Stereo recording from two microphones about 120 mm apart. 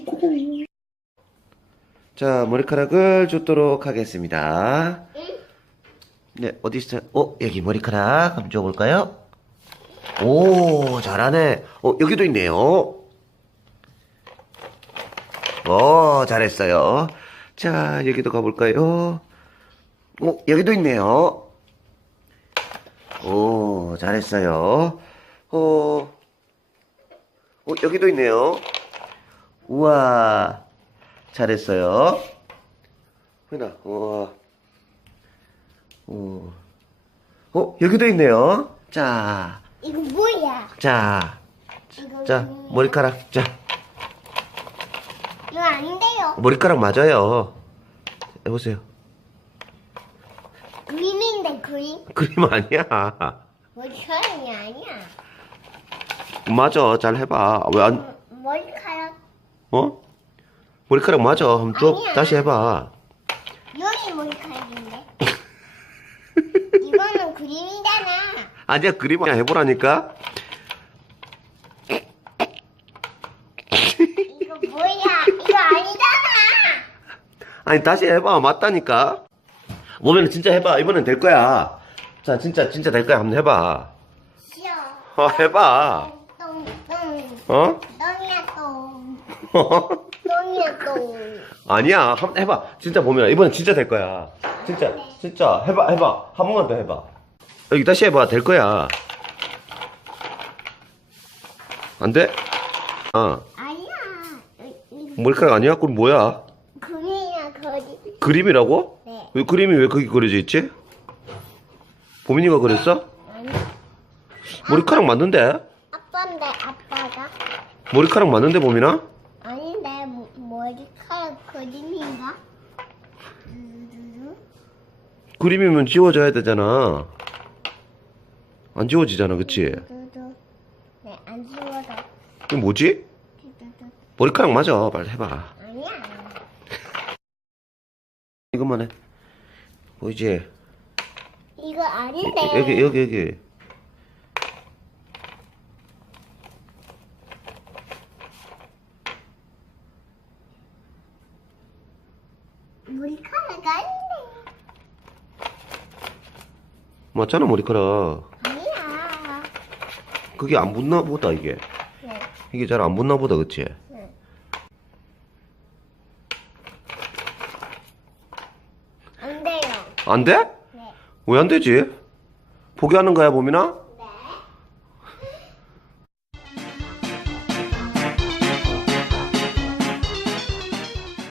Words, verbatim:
자, 머리카락을 줍도록 하겠습니다. 네, 어디 있어요? 어, 여기 머리카락 한번 줘볼까요? 오, 잘하네. 어, 여기도 있네요. 오, 잘했어요. 자, 여기도 가볼까요? 어, 여기도 있네요. 오, 잘했어요. 어, 어, 여기도 있네요. 우와, 잘했어요. 흔아, 우와. 어, 어, 여기도 있네요. 자. 이거 뭐야? 자. 이거 자, 뭐야? 머리카락, 자. 이거 아닌데요? 머리카락 맞아요. 해보세요. 그림인데, 그림? 그림 아니야. 머리카락이 아니야. 맞아, 잘 해봐. 왜 안. 머리카락. 어? 머리카락 맞아. 한번 쭉 다시 해봐. 여기 머리카락인데. 이거는 그림이잖아. 아니야, 그림 그냥 해보라니까. 이거 뭐야? 이거 아니잖아. 아니, 다시 해봐. 맞다니까. 오면 진짜 해봐. 이번엔 될 거야. 자, 진짜 진짜 될 거야. 한번 해봐. 싫어. 어, 해봐. 똥, 똥. 어? 똥이야, 똥. 똥이야, 똥. 아니야. 한번 해봐. 진짜 보면 이번엔 진짜 될 거야. 진짜 진짜 해봐 해봐. 한 번만 더 해봐. 여기 다시 해봐. 될 거야. 안 돼? 어. 아니야. 머리카락 아니야? 그럼 뭐야? 그림이야, 그림. 그림이라고? 네. 왜 그림이 왜 거기 그려져 있지? 보민이가 그렸어? 아니. 머리카락 아빠, 맞는데? 아빠인데, 아빠가? 머리카락 맞는데, 보민아? 아닌데, 뭐, 머리카락 그림인가? 그림이면 지워져야 되잖아. 안 지워지잖아, 그치? 네, 안 지워져. 이게 뭐지? 머리카락 맞아. 빨리 해봐. 아니야. 이것만 해. 보이지? 이거 아닌데. 여기, 여기, 여기. 머리카락 아닌데. 맞잖아, 머리카락. 아니야. 그게 안 붙나 보다, 이게. 네. 이게 잘 안 붙나 보다, 그치? 네. 안 돼요. 안 돼? 네. 왜 안 되지? 포기하는 거야, 보민아? 네.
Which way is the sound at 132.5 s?
5° left (ahead or behind).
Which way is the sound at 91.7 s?
Centre (ahead or behind).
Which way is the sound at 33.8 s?
15° left (ahead or behind).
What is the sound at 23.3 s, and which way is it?
Speech, 10° left (ahead or behind).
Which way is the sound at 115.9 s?
45° right (ahead or behind).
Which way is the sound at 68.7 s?
5° left (ahead or behind).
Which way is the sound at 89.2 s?
20° left (ahead or behind).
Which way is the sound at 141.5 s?
45° right (ahead or behind).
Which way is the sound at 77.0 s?
20° left (ahead or behind).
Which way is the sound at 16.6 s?
5° left (ahead or behind).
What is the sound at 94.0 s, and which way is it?
Speech, 10° left (ahead or behind).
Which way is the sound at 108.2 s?
Centre (ahead or behind).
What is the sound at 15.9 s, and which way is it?
Speech, 20° left (ahead or behind).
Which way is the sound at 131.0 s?
15° right (ahead or behind).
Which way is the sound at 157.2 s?
10° right (ahead or behind).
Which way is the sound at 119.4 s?
45° right (ahead or behind).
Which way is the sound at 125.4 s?
5° left (ahead or behind).